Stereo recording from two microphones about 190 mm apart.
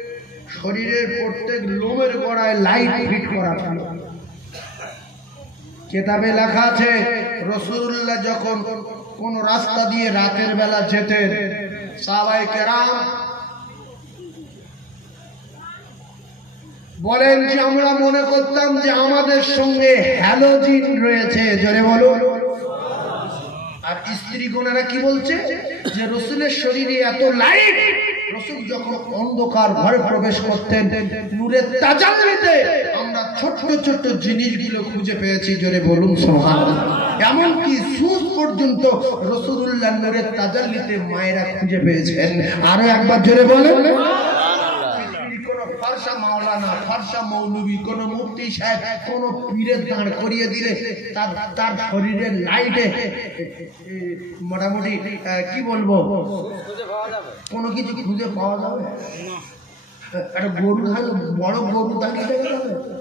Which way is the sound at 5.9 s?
55° left (ahead or behind).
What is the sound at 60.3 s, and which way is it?
A man's voice, 55° left (ahead or behind).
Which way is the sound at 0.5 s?
60° left (ahead or behind).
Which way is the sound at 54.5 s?
55° left (ahead or behind).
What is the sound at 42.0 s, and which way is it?
A man's voice, 55° left (ahead or behind).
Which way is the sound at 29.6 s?
55° left (ahead or behind).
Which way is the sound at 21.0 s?
55° left (ahead or behind).